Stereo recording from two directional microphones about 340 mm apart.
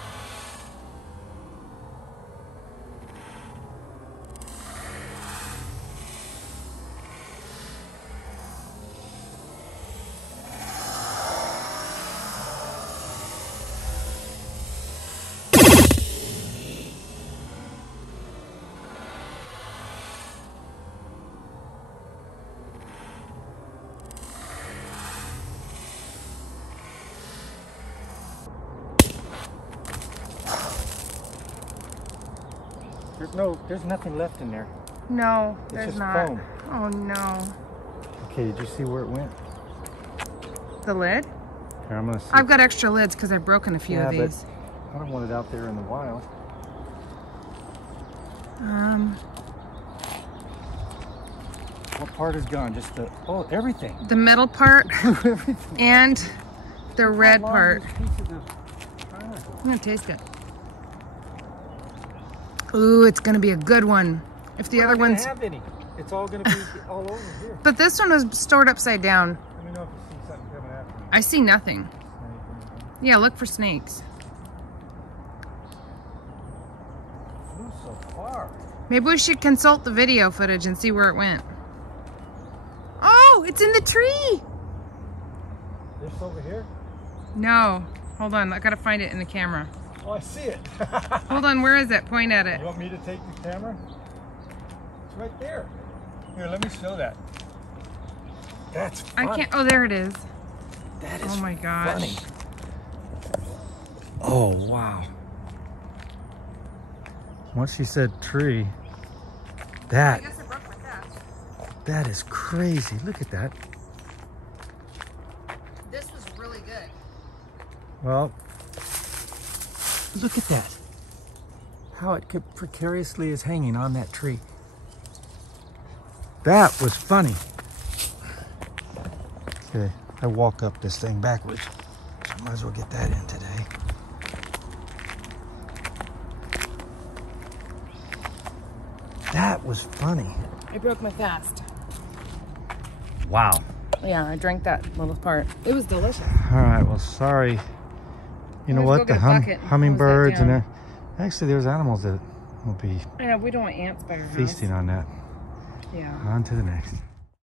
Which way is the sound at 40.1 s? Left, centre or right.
Centre.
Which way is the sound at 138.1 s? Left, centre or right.
Centre.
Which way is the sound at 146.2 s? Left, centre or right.
Centre.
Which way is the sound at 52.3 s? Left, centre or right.
Centre.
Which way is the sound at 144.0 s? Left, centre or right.
Centre.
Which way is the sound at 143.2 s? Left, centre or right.
Centre.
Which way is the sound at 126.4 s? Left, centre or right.
Centre.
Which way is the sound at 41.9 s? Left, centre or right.
Centre.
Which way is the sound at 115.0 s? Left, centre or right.
Centre.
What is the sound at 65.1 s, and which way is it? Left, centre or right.
Speech, centre.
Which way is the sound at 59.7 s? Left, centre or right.
Centre.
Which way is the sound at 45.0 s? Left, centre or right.
Centre.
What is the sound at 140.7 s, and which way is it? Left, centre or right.
Speech, centre.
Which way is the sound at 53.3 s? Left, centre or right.
Centre.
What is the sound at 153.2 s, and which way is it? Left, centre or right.
Speech, left.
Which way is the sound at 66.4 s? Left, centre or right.
Centre.